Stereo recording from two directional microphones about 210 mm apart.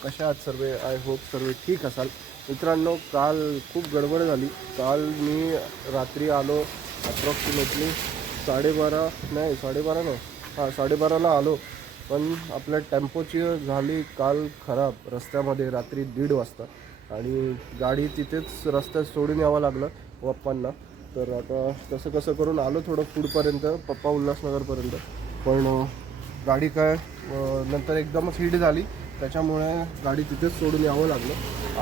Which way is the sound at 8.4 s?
20° right (ahead or behind).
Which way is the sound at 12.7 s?
20° right (ahead or behind).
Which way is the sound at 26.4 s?
15° right (ahead or behind).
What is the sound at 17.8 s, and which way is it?
Speech, 15° right (ahead or behind).